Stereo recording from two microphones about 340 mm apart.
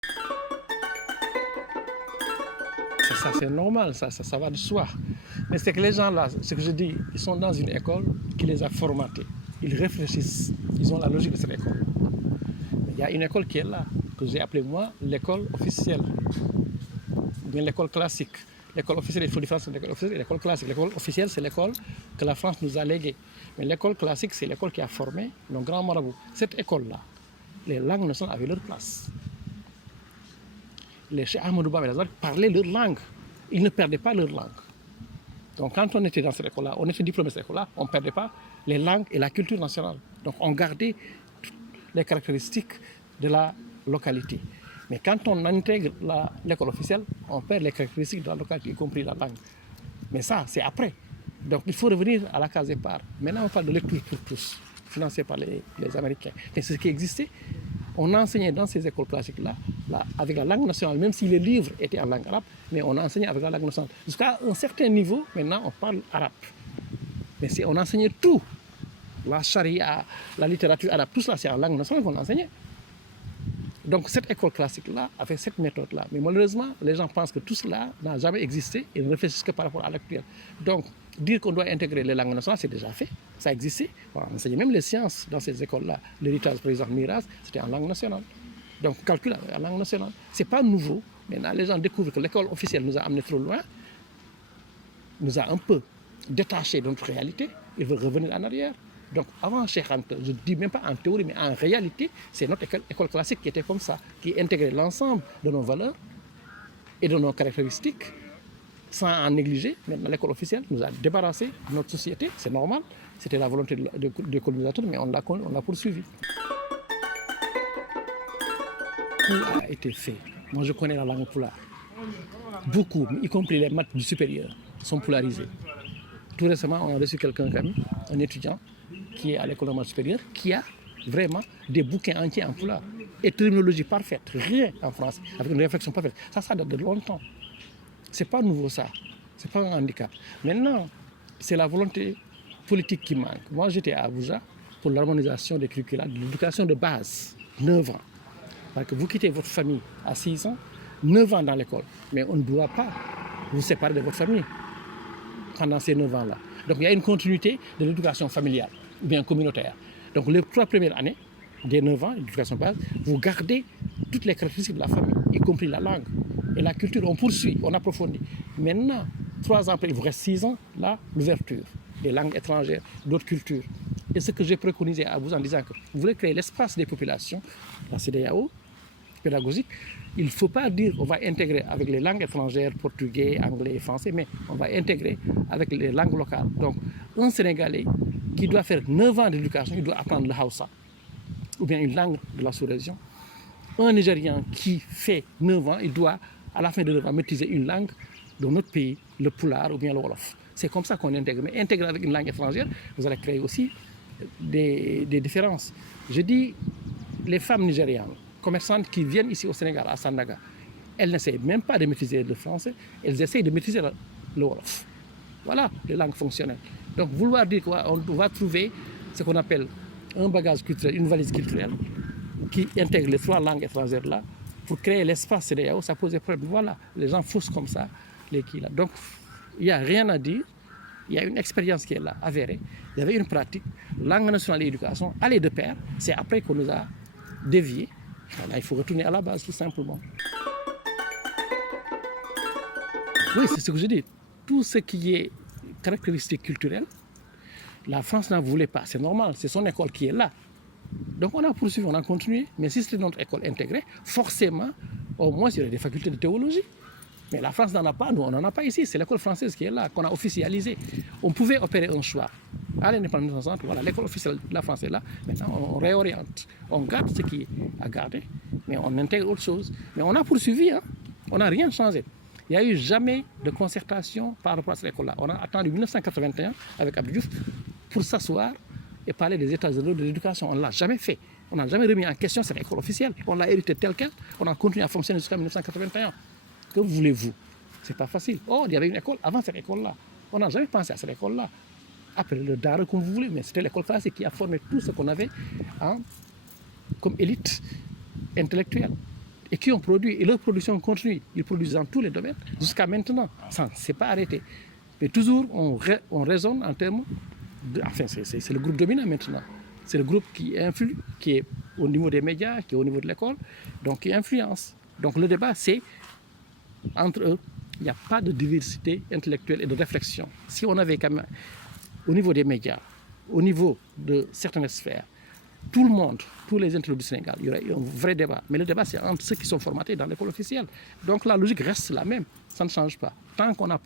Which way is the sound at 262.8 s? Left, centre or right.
Right.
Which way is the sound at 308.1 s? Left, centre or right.
Right.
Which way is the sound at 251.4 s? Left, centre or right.
Right.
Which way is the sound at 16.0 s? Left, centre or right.
Left.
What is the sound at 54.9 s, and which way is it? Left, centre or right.
Speech, right.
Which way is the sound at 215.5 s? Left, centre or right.
Right.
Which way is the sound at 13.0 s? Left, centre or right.
Right.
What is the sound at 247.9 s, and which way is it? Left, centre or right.
Speech, right.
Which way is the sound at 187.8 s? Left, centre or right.
Right.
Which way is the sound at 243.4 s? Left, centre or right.
Right.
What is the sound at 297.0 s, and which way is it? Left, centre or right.
Speech, right.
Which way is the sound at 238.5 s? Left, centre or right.
Right.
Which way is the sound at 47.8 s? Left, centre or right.
Right.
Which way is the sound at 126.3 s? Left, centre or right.
Right.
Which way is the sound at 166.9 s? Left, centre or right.
Right.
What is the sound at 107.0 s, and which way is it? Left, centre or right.
Speech, right.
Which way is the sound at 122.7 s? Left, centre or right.
Right.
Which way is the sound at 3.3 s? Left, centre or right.
Right.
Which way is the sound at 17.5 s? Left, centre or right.
Right.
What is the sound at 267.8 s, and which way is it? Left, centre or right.
Speech, right.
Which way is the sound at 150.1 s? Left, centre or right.
Right.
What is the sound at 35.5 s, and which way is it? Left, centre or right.
Speech, right.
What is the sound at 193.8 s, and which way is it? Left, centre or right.
Speech, right.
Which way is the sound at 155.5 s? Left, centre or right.
Right.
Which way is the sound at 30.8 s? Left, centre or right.
Right.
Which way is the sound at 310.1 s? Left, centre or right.
Right.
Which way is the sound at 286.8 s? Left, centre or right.
Right.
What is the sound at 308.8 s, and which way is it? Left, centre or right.
Speech, right.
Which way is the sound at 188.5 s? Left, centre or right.
Right.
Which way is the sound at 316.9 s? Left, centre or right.
Right.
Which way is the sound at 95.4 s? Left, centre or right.
Right.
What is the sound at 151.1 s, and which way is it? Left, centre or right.
Speech, right.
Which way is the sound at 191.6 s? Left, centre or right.
Right.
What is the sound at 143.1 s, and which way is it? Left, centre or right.
Speech, right.